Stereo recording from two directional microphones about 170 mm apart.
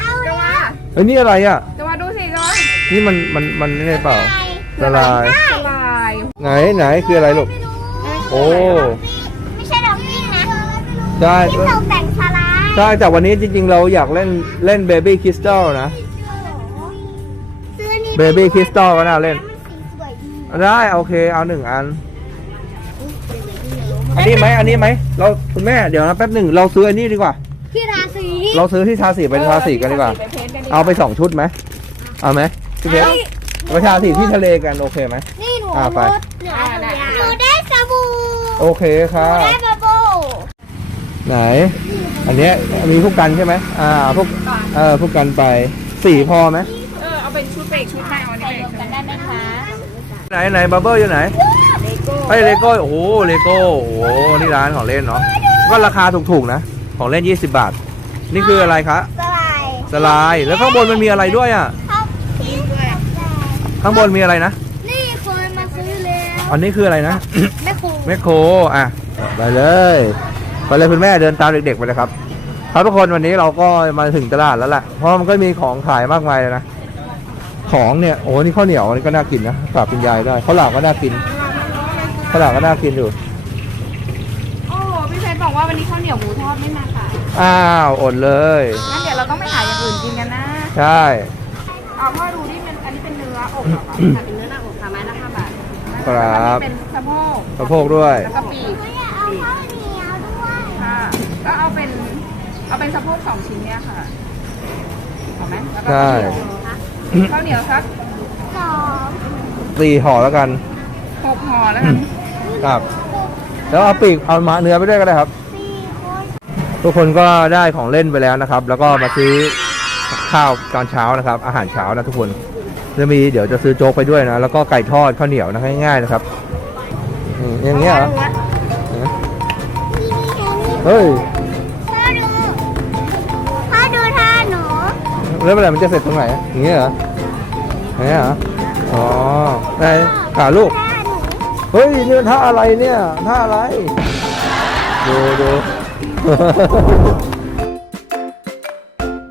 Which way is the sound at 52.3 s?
5° left (ahead or behind).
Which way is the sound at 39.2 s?
35° right (ahead or behind).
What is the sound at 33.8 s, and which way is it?
Speech, 25° right (ahead or behind).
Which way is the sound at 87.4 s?
5° right (ahead or behind).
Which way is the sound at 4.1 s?
30° right (ahead or behind).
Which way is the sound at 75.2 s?
20° left (ahead or behind).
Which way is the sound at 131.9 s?
45° right (ahead or behind).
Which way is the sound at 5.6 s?
30° left (ahead or behind).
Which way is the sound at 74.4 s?
5° left (ahead or behind).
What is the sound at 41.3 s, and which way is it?
Speech, 35° left (ahead or behind).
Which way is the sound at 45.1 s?
40° left (ahead or behind).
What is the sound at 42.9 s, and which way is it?
Speech, 15° left (ahead or behind).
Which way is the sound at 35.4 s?
25° right (ahead or behind).